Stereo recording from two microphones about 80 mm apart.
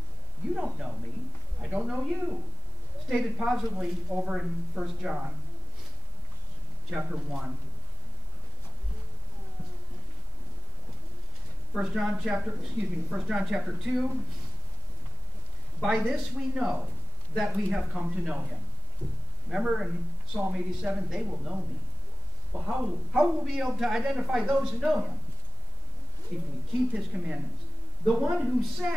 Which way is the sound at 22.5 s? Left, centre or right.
Centre.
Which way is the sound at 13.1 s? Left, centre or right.
Centre.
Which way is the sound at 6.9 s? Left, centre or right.
Centre.